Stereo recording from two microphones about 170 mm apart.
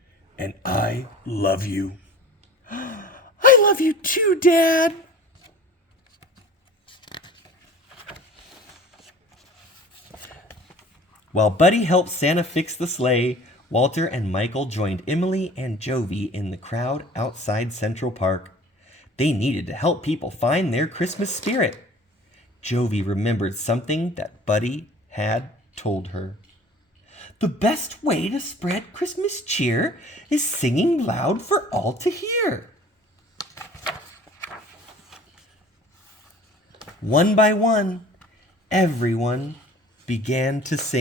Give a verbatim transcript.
And I love you. I love you too, Dad. While Buddy helped Santa fix the sleigh, Walter and Michael joined Emily and Jovi in the crowd outside Central Park. They needed to help people find their Christmas spirit. Jovi remembered something that Buddy had told her. The best way to spread Christmas cheer is singing loud for all to hear. One by one, everyone began to sing.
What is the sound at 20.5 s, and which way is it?
Speech, 40° left (ahead or behind).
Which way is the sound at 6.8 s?
30° left (ahead or behind).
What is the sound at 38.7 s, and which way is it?
Speech, 45° left (ahead or behind).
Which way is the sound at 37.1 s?
50° left (ahead or behind).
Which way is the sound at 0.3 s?
60° left (ahead or behind).